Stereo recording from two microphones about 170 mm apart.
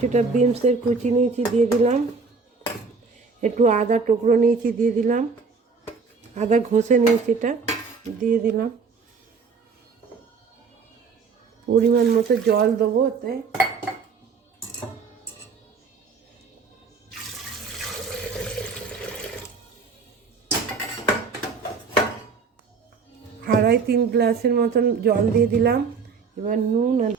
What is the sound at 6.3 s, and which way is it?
A woman's voice, 45° right (ahead or behind).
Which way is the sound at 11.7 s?
65° right (ahead or behind).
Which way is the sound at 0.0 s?
40° right (ahead or behind).